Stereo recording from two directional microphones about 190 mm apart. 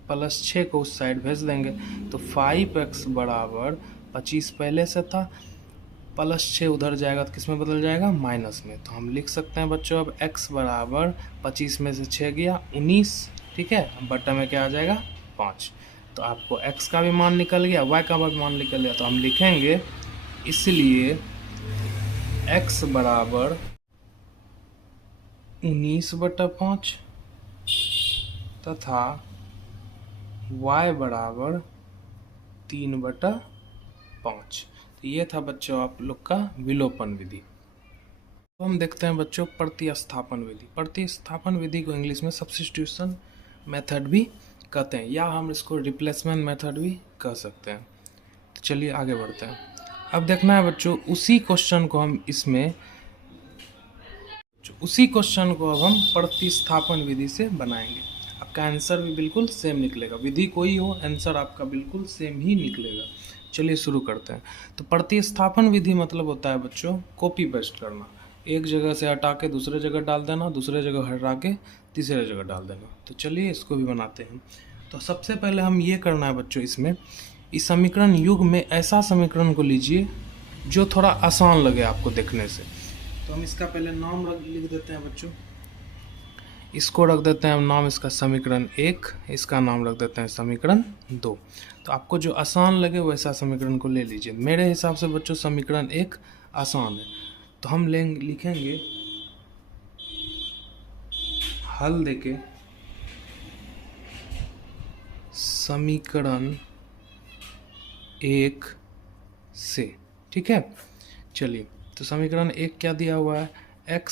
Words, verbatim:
Plus छः को उस साइड भेज देंगे। तो फाइव एक्स बराबर पच्चीस पहले से था, प्लस छः उधर जाएगा तो किस में बदल जाएगा, माइनस में। तो हम लिख सकते हैं बच्चों अब x बराबर पच्चीस में से छः गया उन्नीस, ठीक है, बट्टा में क्या आ जाएगा पाँच। तो आपको x का भी मान निकल गया, y का भी मान निकल गया। तो हम लिखेंगे इसलिए x बराबर उन्नीस बटा पाँच तथा y बराबर तीन बटा पाँच। तो ये था बच्चों आप लोग का विलोपन विधि। तो हम देखते हैं बच्चों प्रतिस्थापन विधि। प्रतिस्थापन विधि को इंग्लिश में सब्स्टिट्यूशन मेथड भी कहते हैं, या हम इसको रिप्लेसमेंट मेथड भी कह सकते हैं। तो चलिए आगे बढ़ते हैं। अब देखना है बच्चों उसी क्वेश्चन को हम इसमें उसी क्वेश्चन को अब हम प्रतिस्थापन विधि से बनाएंगे। आपका आंसर भी बिल्कुल सेम निकलेगा, विधि कोई हो आंसर आपका बिल्कुल सेम ही निकलेगा। चलिए शुरू करते हैं। तो प्रतिस्थापन विधि मतलब होता है बच्चों कॉपी पेस्ट करना, एक जगह से हटा के दूसरे जगह डाल देना, दूसरे जगह हटा के तीसरे जगह डाल देना। तो चलिए इसको भी बनाते हैं। तो सबसे पहले हम ये करना है बच्चों, इसमें इस समीकरण युग में ऐसा समीकरण को लीजिए जो थोड़ा आसान लगे आपको देखने से। तो हम इसका पहले नाम रख लिख देते हैं बच्चों, इसको रख देते हैं हम नाम इसका समीकरण एक, इसका नाम रख देते हैं समीकरण दो। तो आपको जो आसान लगे वैसा समीकरण को ले लीजिए। मेरे हिसाब से बच्चों समीकरण एक आसान है, तो हम लेंगे लिखेंगे हल देके समीकरण एक से, ठीक है। चलिए तो समीकरण एक क्या दिया हुआ है, x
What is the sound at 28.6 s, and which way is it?
Speech, 25° right (ahead or behind).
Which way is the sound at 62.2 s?
55° right (ahead or behind).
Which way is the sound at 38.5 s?
50° right (ahead or behind).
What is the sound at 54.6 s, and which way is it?
Speech, 45° right (ahead or behind).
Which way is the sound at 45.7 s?
40° right (ahead or behind).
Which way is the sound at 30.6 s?
25° right (ahead or behind).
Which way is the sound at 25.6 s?
25° right (ahead or behind).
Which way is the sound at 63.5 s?
55° right (ahead or behind).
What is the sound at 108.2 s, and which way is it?
Speech, 50° right (ahead or behind).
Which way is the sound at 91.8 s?
45° right (ahead or behind).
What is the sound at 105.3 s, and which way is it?
Speech, 50° right (ahead or behind).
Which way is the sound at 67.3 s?
30° right (ahead or behind).